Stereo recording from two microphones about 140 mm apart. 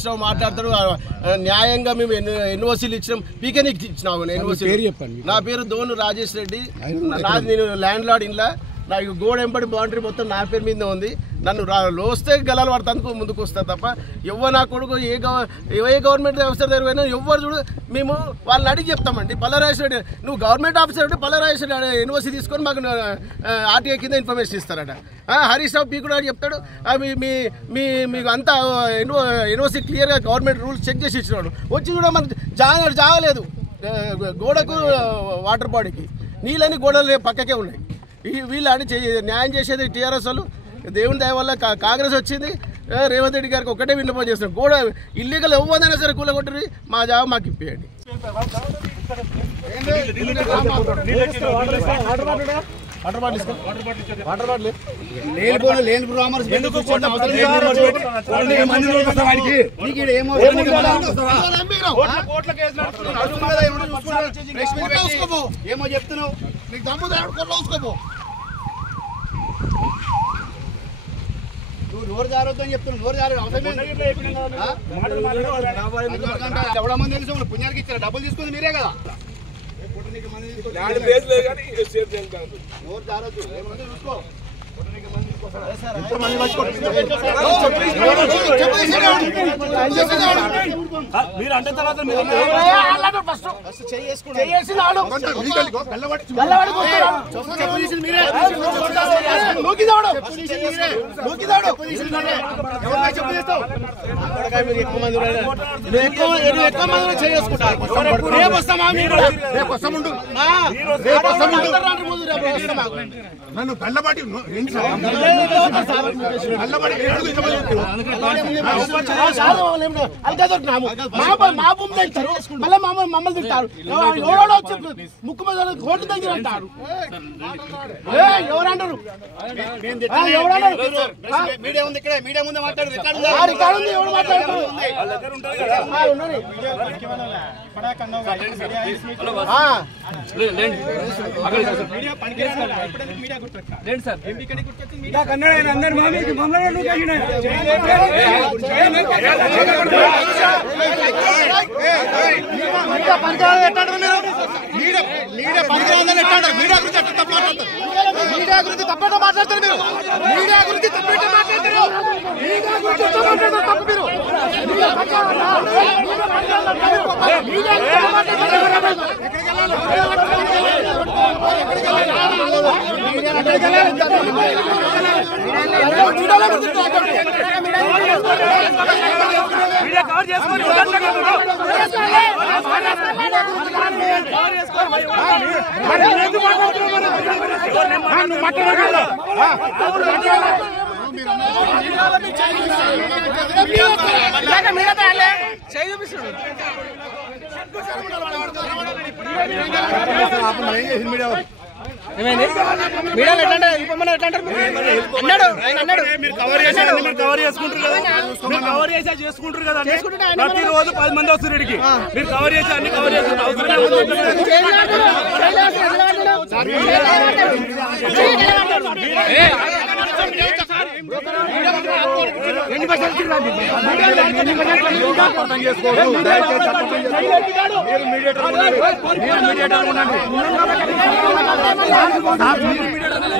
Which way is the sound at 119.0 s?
35° right (ahead or behind).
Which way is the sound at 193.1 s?
90° right.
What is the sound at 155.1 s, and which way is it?
Speech, 65° right (ahead or behind).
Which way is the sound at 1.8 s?
45° right (ahead or behind).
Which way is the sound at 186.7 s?
40° left (ahead or behind).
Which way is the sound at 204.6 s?
10° right (ahead or behind).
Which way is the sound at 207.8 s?
30° left (ahead or behind).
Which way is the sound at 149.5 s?
20° right (ahead or behind).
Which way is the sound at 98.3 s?
20° right (ahead or behind).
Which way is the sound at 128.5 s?
15° right (ahead or behind).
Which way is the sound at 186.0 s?
45° left (ahead or behind).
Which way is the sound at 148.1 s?
60° right (ahead or behind).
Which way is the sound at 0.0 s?
45° right (ahead or behind).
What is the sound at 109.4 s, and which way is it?
Speech, 10° right (ahead or behind).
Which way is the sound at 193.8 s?
30° right (ahead or behind).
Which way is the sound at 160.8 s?
90° right.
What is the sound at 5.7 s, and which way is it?
A man's voice, 10° right (ahead or behind).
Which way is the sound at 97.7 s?
45° right (ahead or behind).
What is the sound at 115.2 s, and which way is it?
A man's voice, 50° right (ahead or behind).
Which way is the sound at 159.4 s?
35° right (ahead or behind).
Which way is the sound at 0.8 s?
15° right (ahead or behind).